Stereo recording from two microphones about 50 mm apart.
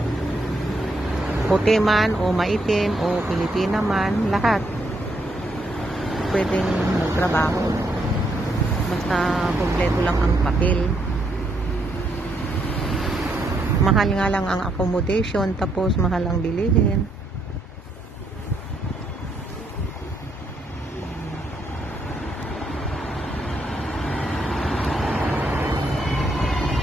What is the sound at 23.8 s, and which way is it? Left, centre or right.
Vehicle, centre.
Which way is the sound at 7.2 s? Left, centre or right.
Left.